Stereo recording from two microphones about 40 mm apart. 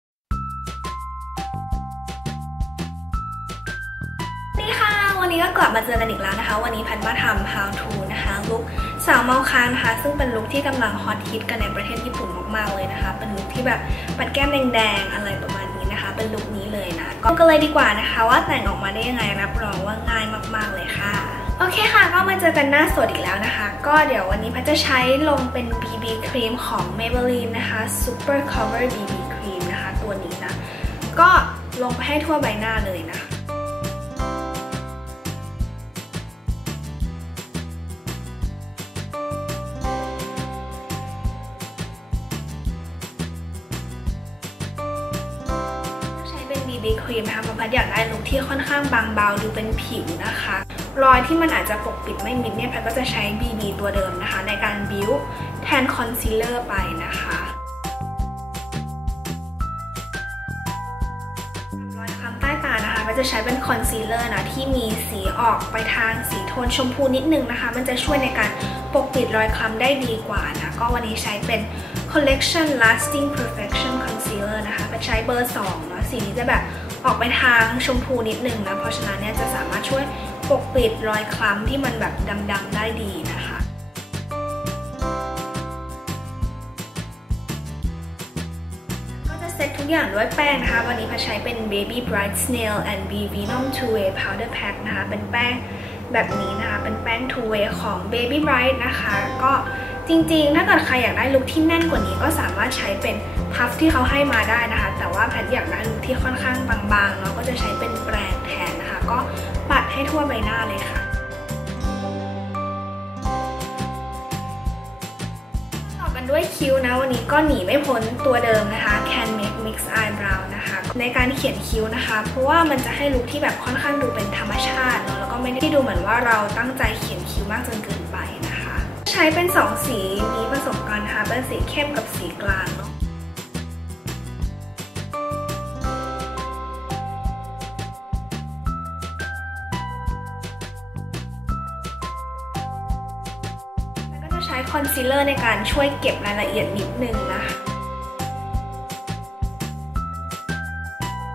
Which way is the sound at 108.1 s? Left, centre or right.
Centre.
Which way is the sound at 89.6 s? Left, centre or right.
Centre.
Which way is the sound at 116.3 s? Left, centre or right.
Centre.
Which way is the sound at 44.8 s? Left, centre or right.
Centre.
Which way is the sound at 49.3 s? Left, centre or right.
Centre.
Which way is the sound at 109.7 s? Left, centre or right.
Centre.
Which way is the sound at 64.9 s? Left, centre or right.
Centre.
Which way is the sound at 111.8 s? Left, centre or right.
Centre.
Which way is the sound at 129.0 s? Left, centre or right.
Centre.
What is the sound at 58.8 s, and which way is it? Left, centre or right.
Music, centre.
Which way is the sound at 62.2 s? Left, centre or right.
Centre.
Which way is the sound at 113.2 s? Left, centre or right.
Centre.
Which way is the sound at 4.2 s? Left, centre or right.
Centre.